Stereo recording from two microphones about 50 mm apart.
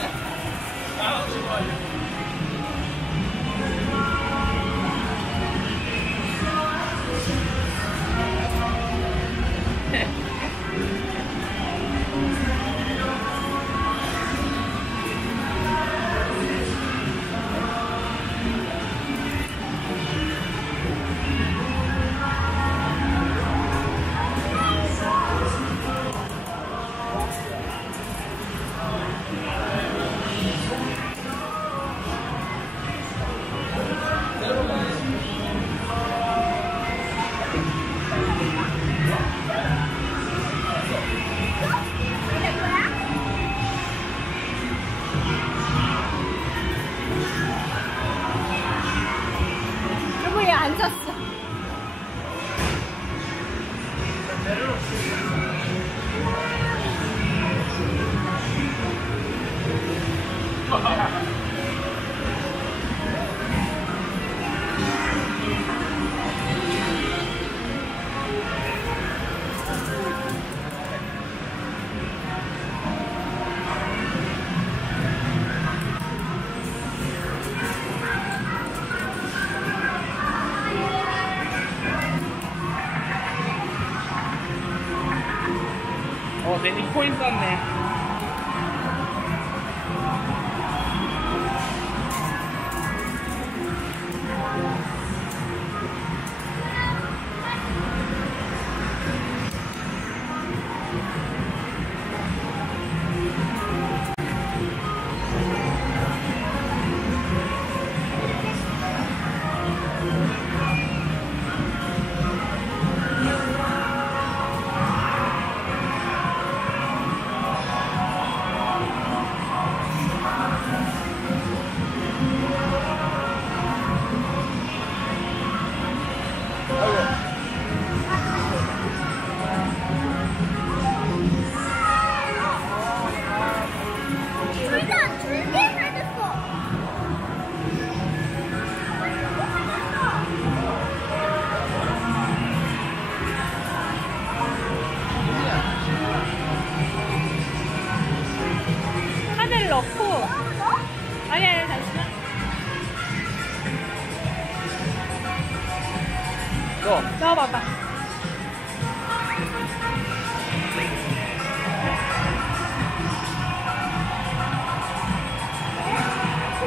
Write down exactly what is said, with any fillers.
앉았어. 어, 괜히 코인 썼네. 넣고 아니 아니 잠시만 너 넣어봐봐.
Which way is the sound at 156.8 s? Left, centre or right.
Left.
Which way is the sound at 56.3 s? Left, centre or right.
Centre.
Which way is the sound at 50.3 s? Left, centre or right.
Left.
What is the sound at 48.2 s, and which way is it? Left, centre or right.
Music, centre.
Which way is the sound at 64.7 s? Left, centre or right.
Centre.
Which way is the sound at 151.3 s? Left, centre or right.
Left.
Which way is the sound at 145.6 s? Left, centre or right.
Centre.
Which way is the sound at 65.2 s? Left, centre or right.
Centre.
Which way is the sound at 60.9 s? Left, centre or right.
Centre.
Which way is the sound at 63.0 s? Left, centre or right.
Centre.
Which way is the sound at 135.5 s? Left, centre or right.
Left.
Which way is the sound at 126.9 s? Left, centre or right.
Centre.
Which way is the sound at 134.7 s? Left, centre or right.
Centre.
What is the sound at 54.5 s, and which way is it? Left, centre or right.
Music, centre.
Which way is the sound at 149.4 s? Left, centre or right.
Left.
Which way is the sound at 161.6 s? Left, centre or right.
Centre.